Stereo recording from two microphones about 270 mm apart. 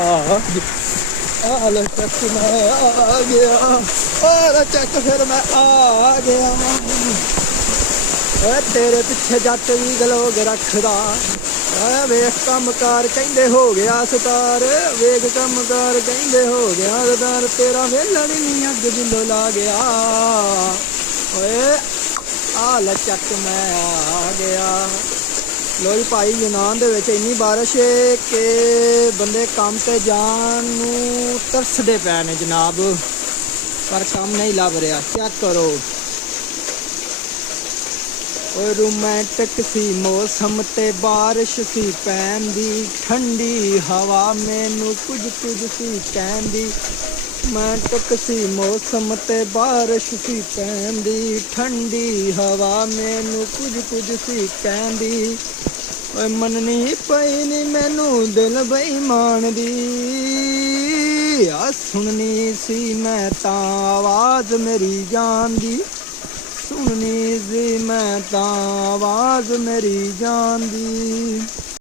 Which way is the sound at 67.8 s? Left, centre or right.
Left.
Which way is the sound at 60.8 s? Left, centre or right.
Left.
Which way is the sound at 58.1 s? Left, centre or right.
Left.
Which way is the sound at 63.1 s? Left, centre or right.
Left.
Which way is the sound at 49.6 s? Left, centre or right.
Centre.